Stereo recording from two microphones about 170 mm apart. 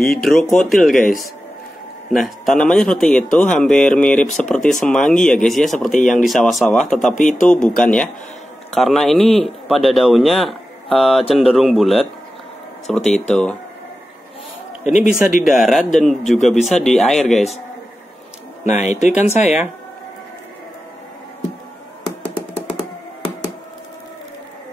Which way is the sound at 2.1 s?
Centre (ahead or behind).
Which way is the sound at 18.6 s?
45° left (ahead or behind).